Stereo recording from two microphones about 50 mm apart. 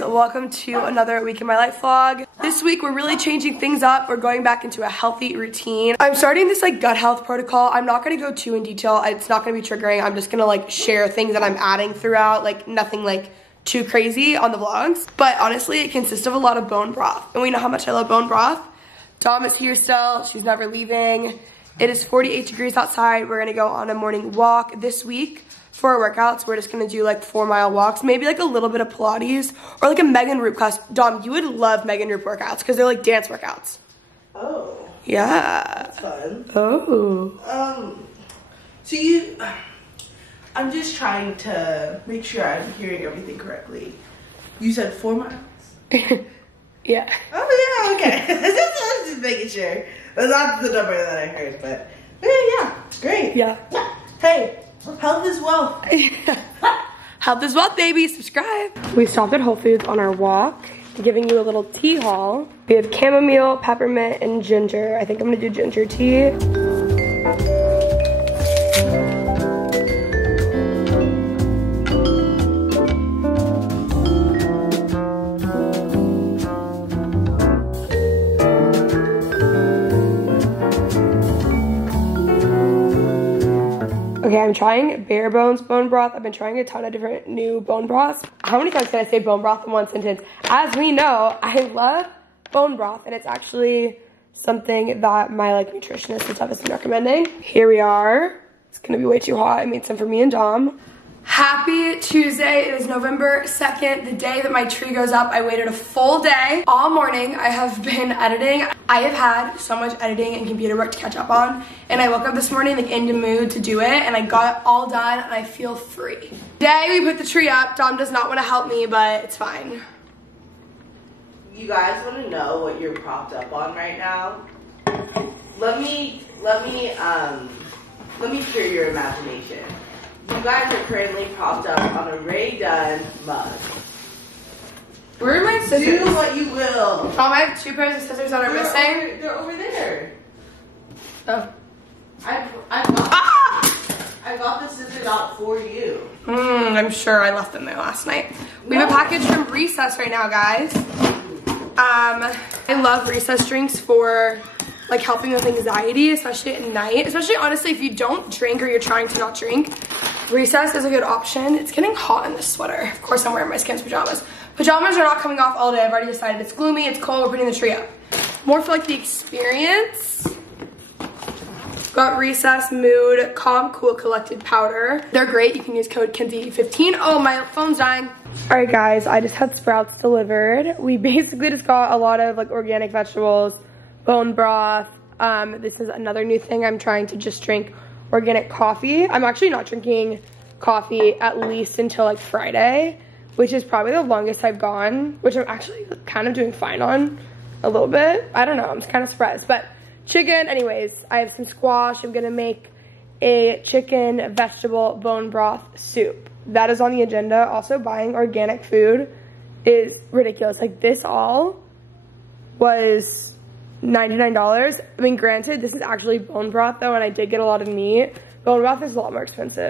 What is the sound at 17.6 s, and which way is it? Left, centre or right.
Speech, centre.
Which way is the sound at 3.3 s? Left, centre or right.
Right.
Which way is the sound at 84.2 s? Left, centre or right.
Right.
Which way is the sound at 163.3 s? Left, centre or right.
Right.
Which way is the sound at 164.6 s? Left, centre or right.
Centre.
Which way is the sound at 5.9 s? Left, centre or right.
Centre.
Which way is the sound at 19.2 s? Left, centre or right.
Right.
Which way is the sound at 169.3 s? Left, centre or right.
Right.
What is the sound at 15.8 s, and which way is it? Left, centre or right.
A woman's voice, right.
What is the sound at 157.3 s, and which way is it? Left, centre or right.
A woman's voice, centre.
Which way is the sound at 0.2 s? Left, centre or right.
Centre.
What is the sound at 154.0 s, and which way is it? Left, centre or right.
Speech, centre.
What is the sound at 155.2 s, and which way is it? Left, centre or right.
A woman's voice, left.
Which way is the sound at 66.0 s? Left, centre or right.
Right.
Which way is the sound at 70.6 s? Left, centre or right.
Centre.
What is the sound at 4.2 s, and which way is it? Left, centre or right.
A woman's voice, centre.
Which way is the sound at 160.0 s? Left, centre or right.
Right.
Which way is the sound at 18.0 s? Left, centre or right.
Right.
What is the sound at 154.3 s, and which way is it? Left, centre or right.
Speech, left.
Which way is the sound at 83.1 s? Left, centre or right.
Centre.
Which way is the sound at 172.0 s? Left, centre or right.
Centre.